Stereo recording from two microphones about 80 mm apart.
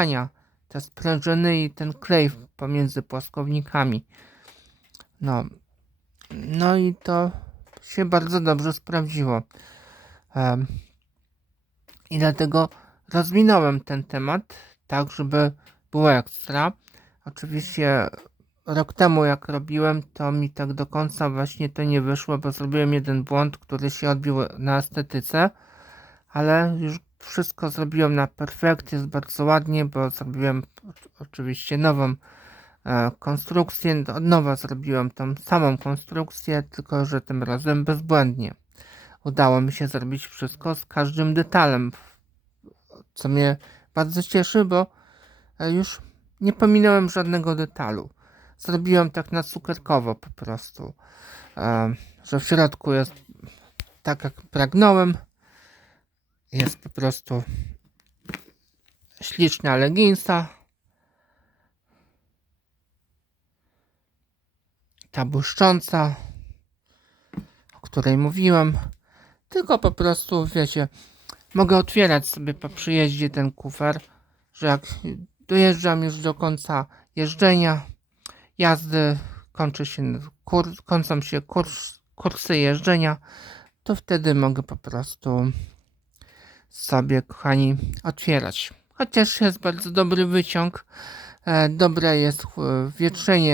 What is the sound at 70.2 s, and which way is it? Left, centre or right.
A woman's voice, right.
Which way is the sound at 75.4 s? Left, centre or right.
Right.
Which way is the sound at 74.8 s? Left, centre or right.
Right.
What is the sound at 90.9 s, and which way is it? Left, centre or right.
Speech, right.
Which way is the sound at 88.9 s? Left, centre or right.
Right.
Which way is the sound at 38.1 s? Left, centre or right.
Right.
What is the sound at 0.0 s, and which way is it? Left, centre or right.
Speech, right.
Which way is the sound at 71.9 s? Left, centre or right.
Right.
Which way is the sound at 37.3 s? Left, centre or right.
Right.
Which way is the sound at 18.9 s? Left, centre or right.
Right.